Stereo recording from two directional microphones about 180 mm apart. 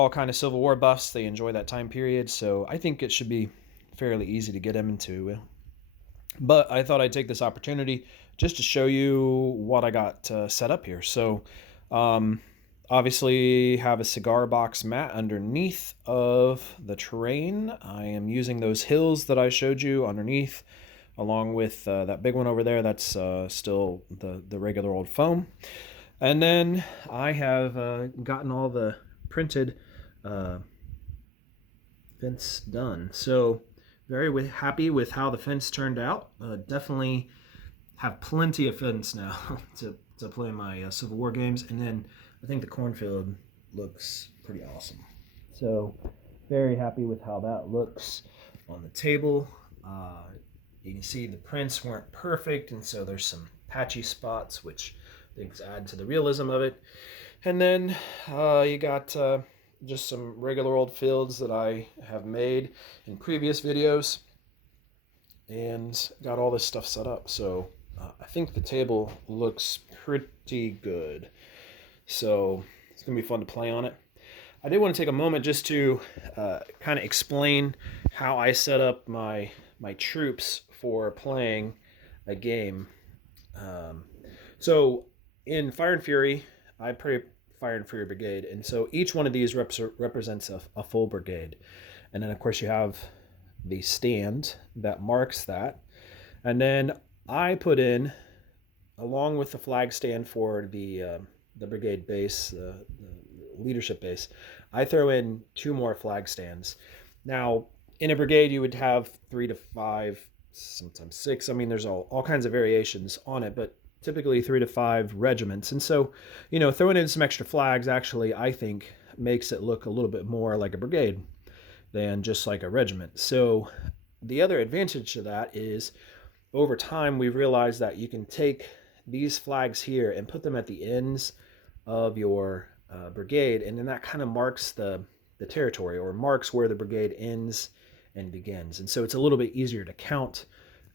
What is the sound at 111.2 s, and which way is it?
Speech, 15° left (ahead or behind).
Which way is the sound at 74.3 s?
10° left (ahead or behind).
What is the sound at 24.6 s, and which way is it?
Speech, 20° left (ahead or behind).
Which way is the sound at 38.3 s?
15° left (ahead or behind).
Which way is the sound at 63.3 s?
20° left (ahead or behind).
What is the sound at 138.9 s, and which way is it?
Speech, 10° left (ahead or behind).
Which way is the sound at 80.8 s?
30° left (ahead or behind).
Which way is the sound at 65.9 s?
20° left (ahead or behind).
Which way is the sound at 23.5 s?
50° left (ahead or behind).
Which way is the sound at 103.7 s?
10° left (ahead or behind).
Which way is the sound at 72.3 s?
15° left (ahead or behind).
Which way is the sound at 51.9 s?
25° left (ahead or behind).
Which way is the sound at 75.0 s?
10° left (ahead or behind).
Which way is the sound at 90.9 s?
15° left (ahead or behind).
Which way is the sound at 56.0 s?
10° left (ahead or behind).